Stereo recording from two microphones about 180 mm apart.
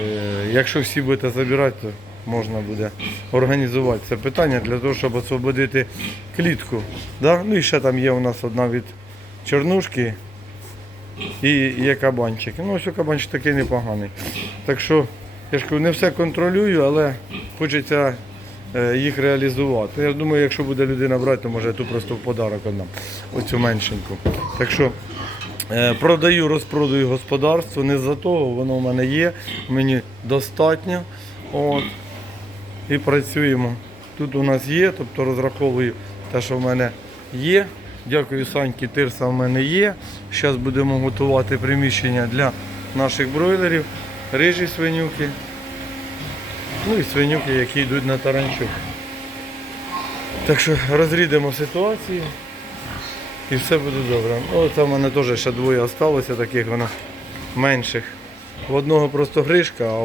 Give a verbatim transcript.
Якщо всі будете забирати, то можна буде організувати це питання для того, щоб освободити клітку. Да? Ну і ще там є у нас одна від Чорнушки і є кабанчик. Ну ось кабанчик такий непоганий. Так що, я ж кажу, не все контролюю, але хочеться їх реалізувати. Я думаю, якщо буде людина брати, то може я ту просто в подарок віддам, оцю меншеньку. Так що продаю, розпродаю господарство, не за того, воно в мене є, мені достатньо. От. І працюємо. Тут у нас є, тобто розраховую те, що в мене є. Дякую Саньки, тирса в мене є. Зараз будемо готувати приміщення для наших бройлерів, рижі свинюки, ну і свинюки, які йдуть на таранчук. Так що розрідемо ситуацію і все буде добре. О, там в мене теж ще двоє залишилося, таких воно менших. В одного просто гришка, а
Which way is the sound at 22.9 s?
15° left (ahead or behind).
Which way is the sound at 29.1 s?
5° left (ahead or behind).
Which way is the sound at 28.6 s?
30° right (ahead or behind).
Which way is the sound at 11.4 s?
10° left (ahead or behind).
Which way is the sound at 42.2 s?
5° left (ahead or behind).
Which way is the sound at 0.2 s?
5° left (ahead or behind).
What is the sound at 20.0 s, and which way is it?
Speech, 10° left (ahead or behind).